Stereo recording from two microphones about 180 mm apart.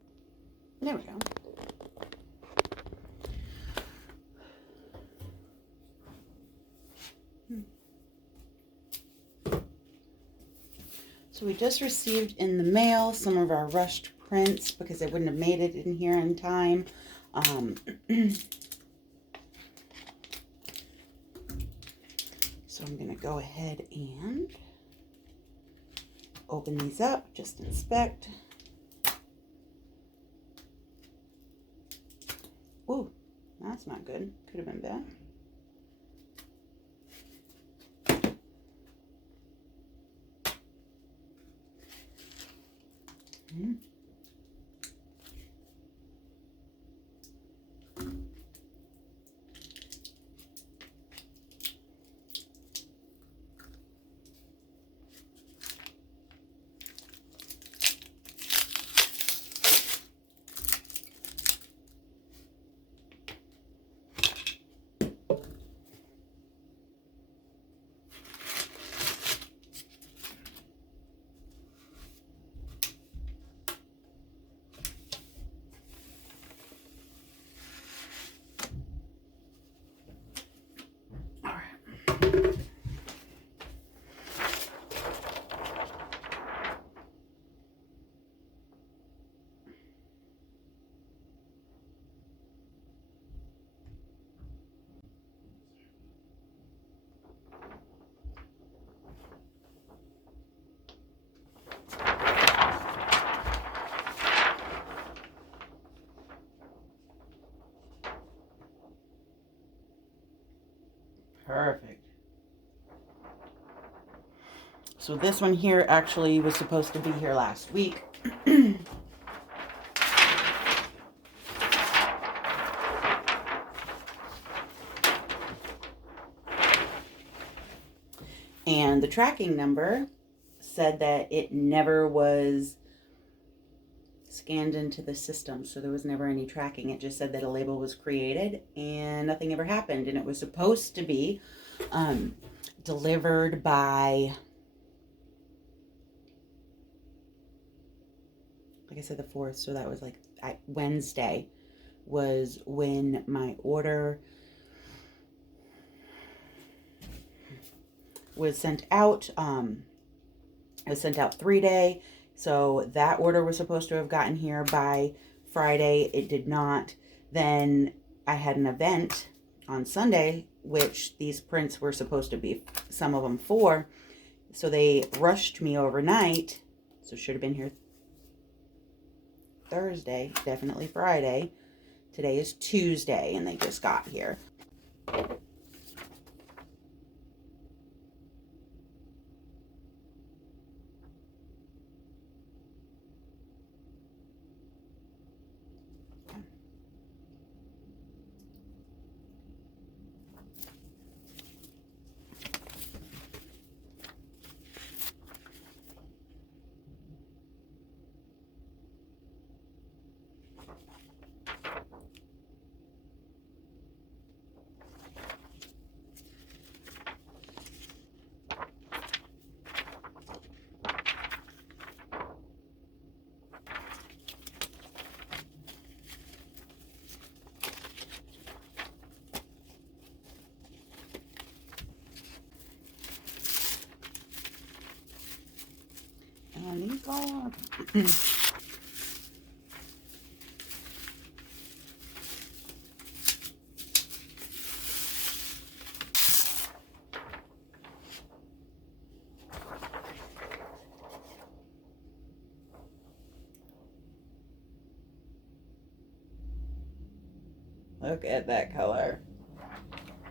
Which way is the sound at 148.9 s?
20° right (ahead or behind).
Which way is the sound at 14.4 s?
5° left (ahead or behind).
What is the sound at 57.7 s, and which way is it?
Crumpling, centre (ahead or behind).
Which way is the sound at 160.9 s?
15° right (ahead or behind).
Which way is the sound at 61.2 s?
15° left (ahead or behind).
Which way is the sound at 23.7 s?
15° right (ahead or behind).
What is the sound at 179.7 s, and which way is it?
Speech, 15° right (ahead or behind).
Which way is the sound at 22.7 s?
20° right (ahead or behind).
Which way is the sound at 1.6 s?
15° left (ahead or behind).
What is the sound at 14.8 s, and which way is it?
Speech, 20° right (ahead or behind).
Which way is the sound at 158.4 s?
20° right (ahead or behind).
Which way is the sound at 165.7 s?
15° right (ahead or behind).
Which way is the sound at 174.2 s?
10° right (ahead or behind).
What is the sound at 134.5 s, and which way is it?
Speech, 15° right (ahead or behind).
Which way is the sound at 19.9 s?
5° left (ahead or behind).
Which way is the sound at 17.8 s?
15° right (ahead or behind).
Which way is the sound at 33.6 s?
15° right (ahead or behind).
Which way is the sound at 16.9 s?
15° right (ahead or behind).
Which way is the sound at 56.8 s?
20° left (ahead or behind).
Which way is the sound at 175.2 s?
15° right (ahead or behind).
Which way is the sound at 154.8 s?
20° right (ahead or behind).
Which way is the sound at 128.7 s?
20° right (ahead or behind).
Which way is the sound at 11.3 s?
20° right (ahead or behind).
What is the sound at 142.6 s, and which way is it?
Speech, 20° right (ahead or behind).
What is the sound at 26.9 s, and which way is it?
Speech, 15° right (ahead or behind).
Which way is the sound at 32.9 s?
15° right (ahead or behind).